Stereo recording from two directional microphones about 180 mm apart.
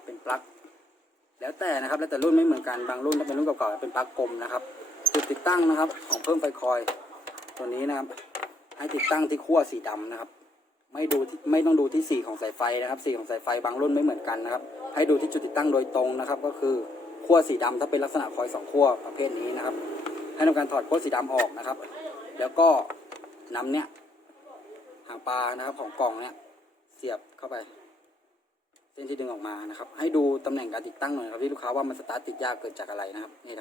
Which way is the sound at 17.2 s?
20° left (ahead or behind).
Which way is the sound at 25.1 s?
30° left (ahead or behind).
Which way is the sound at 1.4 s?
15° left (ahead or behind).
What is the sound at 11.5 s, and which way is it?
Speech, 15° left (ahead or behind).